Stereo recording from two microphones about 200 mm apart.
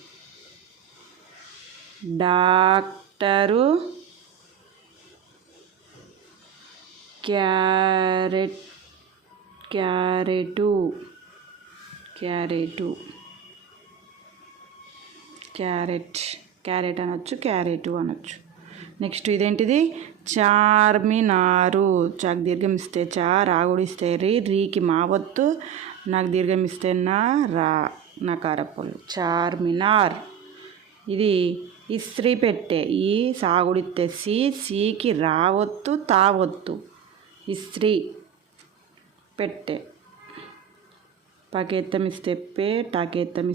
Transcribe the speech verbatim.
Doctor carrot carrot carrot carrot carrot అనొచ్చు, carrot అనొచ్చు. Next ఇదేంటిది? చార్మినారు. చాకు దీర్ఘం ఇస్తే చా, రాగుడిస్తే రీ, రీకి మావత్తు, నాకు దీర్ఘం ఇస్తే నా, రా నకారపులు. చార్మినార్. ఇది ఇస్త్రీ పెట్టే. ఈ సాగుడిస్తే సి, సికి రావత్తు, తావత్తు, ఇస్త్రీ పెట్టే. పకేత్తం ఇస్తే పే, టాకేత్తం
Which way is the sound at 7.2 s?
25° right (ahead or behind).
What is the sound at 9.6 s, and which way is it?
Speech, 25° right (ahead or behind).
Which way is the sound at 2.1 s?
25° right (ahead or behind).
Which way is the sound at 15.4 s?
30° right (ahead or behind).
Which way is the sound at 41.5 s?
25° right (ahead or behind).